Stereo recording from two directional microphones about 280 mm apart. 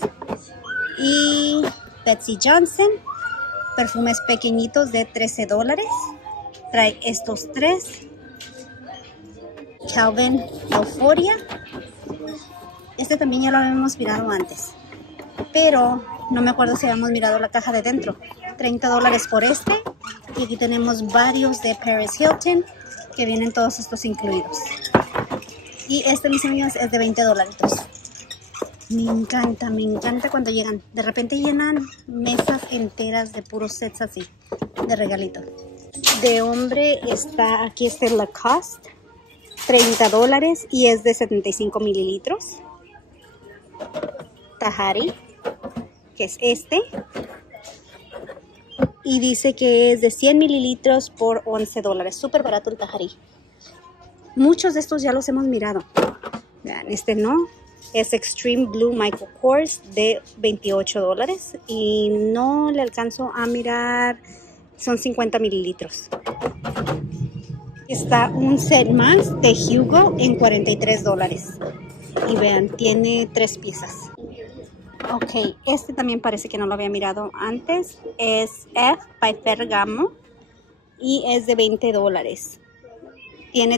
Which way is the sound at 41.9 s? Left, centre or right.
Centre.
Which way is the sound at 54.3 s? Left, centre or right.
Centre.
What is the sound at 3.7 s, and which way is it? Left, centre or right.
Speech, centre.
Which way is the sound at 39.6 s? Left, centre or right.
Centre.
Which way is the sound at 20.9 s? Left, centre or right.
Centre.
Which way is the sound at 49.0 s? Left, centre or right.
Centre.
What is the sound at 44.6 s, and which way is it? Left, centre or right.
A woman's voice, centre.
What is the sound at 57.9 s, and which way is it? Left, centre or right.
Speech, centre.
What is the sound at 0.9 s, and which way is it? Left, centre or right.
Music, centre.